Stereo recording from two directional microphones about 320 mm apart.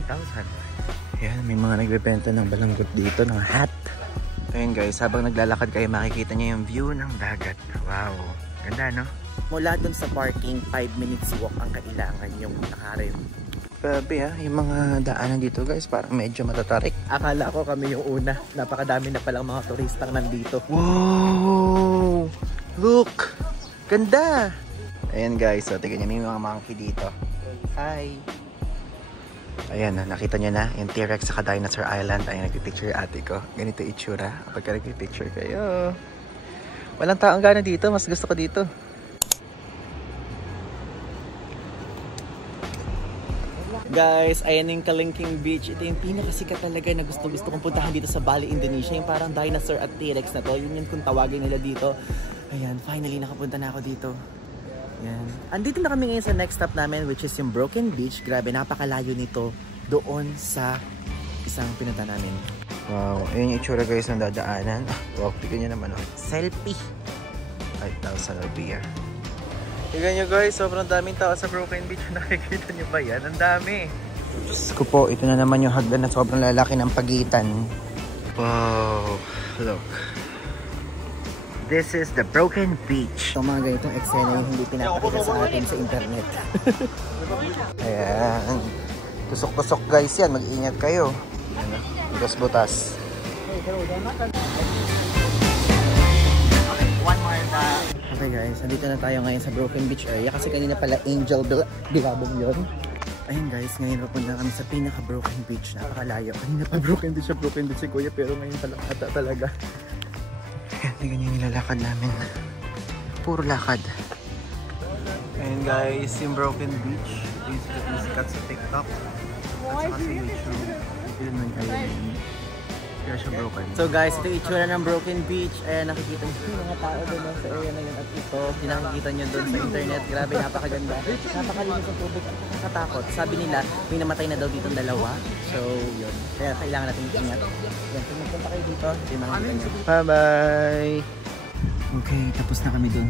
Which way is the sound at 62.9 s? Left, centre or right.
Centre.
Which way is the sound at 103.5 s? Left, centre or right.
Centre.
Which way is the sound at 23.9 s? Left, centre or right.
Centre.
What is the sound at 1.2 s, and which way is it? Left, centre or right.
Speech, centre.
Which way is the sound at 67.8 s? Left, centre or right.
Centre.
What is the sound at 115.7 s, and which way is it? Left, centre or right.
Speech, centre.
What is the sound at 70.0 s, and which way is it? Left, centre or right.
Speech, centre.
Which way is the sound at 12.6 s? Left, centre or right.
Centre.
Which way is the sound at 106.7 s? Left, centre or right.
Centre.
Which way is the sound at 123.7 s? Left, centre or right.
Centre.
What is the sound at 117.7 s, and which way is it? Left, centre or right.
Speech, centre.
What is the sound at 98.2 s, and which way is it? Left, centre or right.
Speech, centre.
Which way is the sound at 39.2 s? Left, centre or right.
Centre.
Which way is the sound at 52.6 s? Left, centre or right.
Centre.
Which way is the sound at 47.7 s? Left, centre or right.
Centre.